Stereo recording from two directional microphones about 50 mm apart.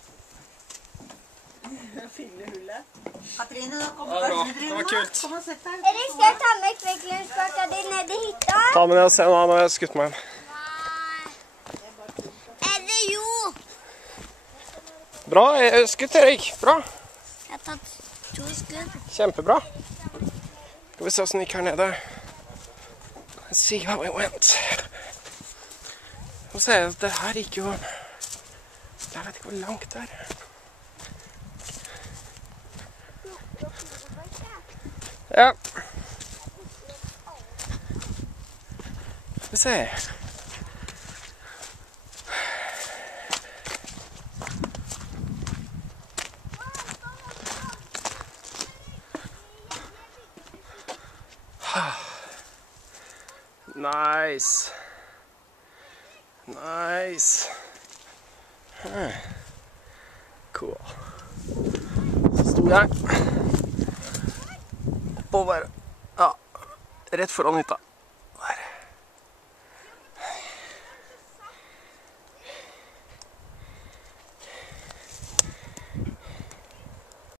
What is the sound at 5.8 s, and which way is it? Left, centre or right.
A child's voice, left.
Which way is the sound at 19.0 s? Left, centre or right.
Centre.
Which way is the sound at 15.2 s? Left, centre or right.
Centre.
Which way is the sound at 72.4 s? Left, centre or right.
Centre.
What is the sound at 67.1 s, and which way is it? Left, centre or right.
Speech, centre.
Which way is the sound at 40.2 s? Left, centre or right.
Centre.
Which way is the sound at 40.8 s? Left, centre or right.
Centre.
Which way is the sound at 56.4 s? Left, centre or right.
Centre.